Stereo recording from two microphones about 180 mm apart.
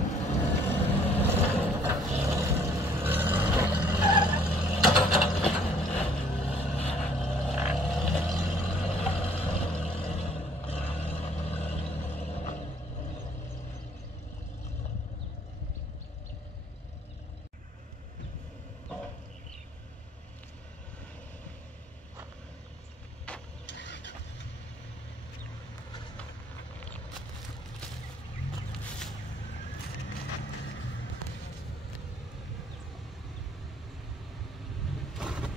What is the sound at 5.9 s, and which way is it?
Vehicle, 35° left (ahead or behind).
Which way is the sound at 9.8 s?
30° left (ahead or behind).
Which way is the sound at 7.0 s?
5° left (ahead or behind).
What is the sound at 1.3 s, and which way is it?
Vehicle, 15° right (ahead or behind).